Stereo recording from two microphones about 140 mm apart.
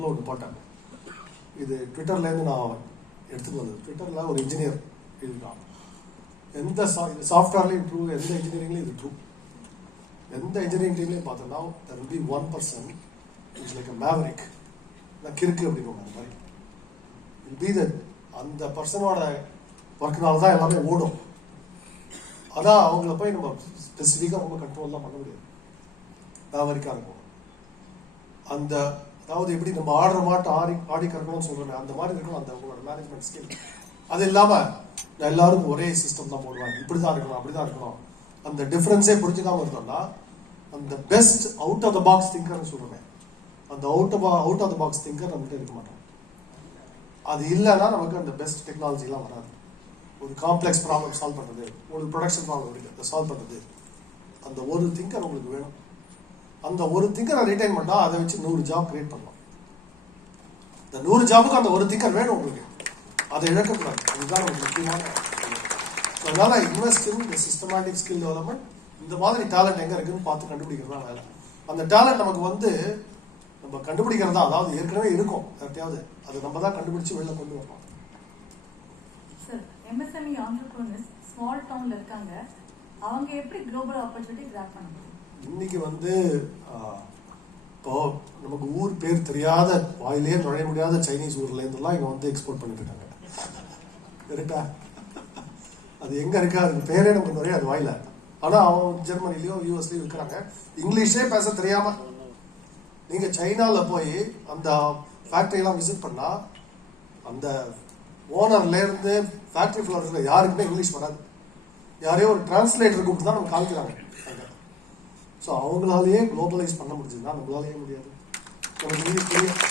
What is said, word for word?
ஒன்று போட்டாங்க. இது ட்விட்டர்லேருந்து நான் எடுத்துகிட்டு வந்தது. ட்விட்டரில் ஒரு இன்ஜினியர் இருக்கான். எந்த சா சாஃப்ட்வேர்லையும் ட்ரூ, எந்த இன்ஜினியரிங்லையும் இது ட்ரூ. எந்த இன்ஜினியரிங் டீம்லையும் பார்த்தோம்னா there will be one person it's like a Maverick, நான் கிறுக்கு அப்படின்னு அந்த மாதிரி வில் பி த அந்த பர்சனோட ஒர்க்குனால தான் எல்லாமே ஓடும். அதான் அவங்கள போய் நம்ம ஸ்பெசிஃபிக்காக ரொம்ப கண்ட்ரோல்லாம் பண்ண முடியாது. மேவரிக்காக இருக்கும். அந்த அதாவது எப்படி நம்ம ஆடுற மாட்டு ஆடி ஆடி கறக்கணும்னு சொல்றேன், அந்த மாதிரி இருக்கணும் அந்த உங்களோட மேனேஜ்மெண்ட் ஸ்கில். அது இல்லாம எல்லாரும் ஒரே சிஸ்டம் தான் போடுவாங்க, இப்படிதான் இருக்கணும் அப்படிதான் இருக்கணும். அந்த டிஃபரன்ஸே புரிஞ்சுக்காம இருந்தோம்னா அந்த best out of the box திங்கர்னு சொல்றேன், அந்த out out of the box thinker நம்மகிட்ட இருக்க மாட்டோம். அது இல்லைன்னா நமக்கு அந்த பெஸ்ட் டெக்னாலஜி எல்லாம் வராது. ஒரு காம்ப்ளெக்ஸ் ப்ராப்ளம் சால்வ் பண்றது, ஒரு ப்ரொடக்ஷன் ப்ராப்ளம் இருக்கு அதை சால்வ் பண்றது, அந்த ஒரு திங்கர் உங்களுக்கு வேணும். அந்த ஒரு திங்கரை ரிட்டைன் பண்ணா அதை வச்சு நூறு ஜாப் கிரியேட் பண்ணலாம். இந்த நூறு ஜாபுக்கு அந்த ஒரு திங்கர் வேணும் உங்களுக்கு, அதை இழக்கக்கூடாது. அதுதான் நமக்கு முக்கியமான. அதனால invest in the systematic skill development. இந்த மாதிரி டேலண்ட் எங்க இருக்குன்னு பார்த்து கண்டுபிடிக்கிறதா வேலை. அந்த டேலண்ட் நமக்கு வந்து நம்ம கண்டுபிடிக்கிறதா, அதாவது ஏற்கனவே இருக்கும் யார்ட்டையாவது, அது நம்ம தான் கண்டுபிடிச்சு வெளில கொண்டு வரலாம். சார், எம்எஸ்எம்இ ஆண்டர்பிரினர்ஸ் ஸ்மால் டவுன்ல இருக்காங்க, அவங்க எப்படி குளோபல் ஆப்பர்ச்சுனிட்டி கிராப் பண்ண முடியும்? இன்னைக்கு வந்து இப்போ நமக்கு ஊர் பேர் தெரியாத, வாயிலே நுழைய முடியாத சைனீஸ் ஊர்ல இருந்தெல்லாம் இங்க வந்து எக்ஸ்போர்ட் பண்ணிட்டு இருக்காங்க. கரெக்டா? அது எங்க இருக்கு, அதுக்கு பேரே நமக்கு நிறைய அது வாயில. ஆனா அவங்க ஜெர்மனிலயோ யூஎஸ்லயோ இருக்கிறாங்க, இங்கிலீஷே பேச தெரியாம. நீங்க சைனால போய் அந்த ஃபேக்டரி எல்லாம் விசிட் பண்ணா அந்த ஓனர்ல இருந்து ஃபேக்டரி ஃப்ளோர் இருக்கிற யாருக்குமே இங்கிலீஷ் வராது. யாரையோ ஒரு டிரான்ஸ்லேட்டர் கூப்பிட்டு தான் நம்ம காமிக்கிறாங்க. ஸோ அவங்களாலேயே குளோபலைஸ் பண்ண முடிஞ்சதுன்னா நம்மளாலேயே முடியாது. நமக்கு இங்கிலீஷ் தெரியும்.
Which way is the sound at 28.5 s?
25° left (ahead or behind).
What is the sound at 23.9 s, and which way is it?
Speech, 25° left (ahead or behind).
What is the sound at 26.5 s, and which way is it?
A man's voice, 25° left (ahead or behind).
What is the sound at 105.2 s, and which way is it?
A man's voice, 25° left (ahead or behind).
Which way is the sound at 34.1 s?
25° left (ahead or behind).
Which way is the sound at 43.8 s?
25° left (ahead or behind).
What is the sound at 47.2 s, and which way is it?
A man's voice, 25° left (ahead or behind).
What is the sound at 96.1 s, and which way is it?
A man's voice, 25° left (ahead or behind).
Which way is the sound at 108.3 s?
25° left (ahead or behind).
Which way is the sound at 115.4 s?
25° left (ahead or behind).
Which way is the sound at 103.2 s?
25° left (ahead or behind).